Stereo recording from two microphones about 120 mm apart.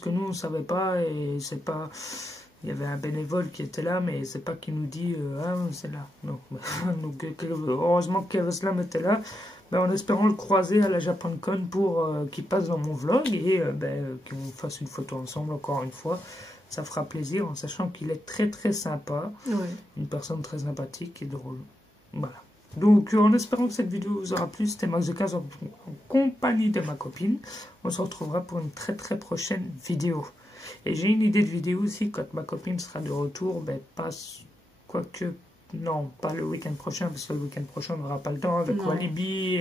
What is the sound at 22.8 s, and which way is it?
Speech, 30° left (ahead or behind).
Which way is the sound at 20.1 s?
35° left (ahead or behind).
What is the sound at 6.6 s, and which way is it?
Speech, 25° left (ahead or behind).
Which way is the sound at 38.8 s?
40° left (ahead or behind).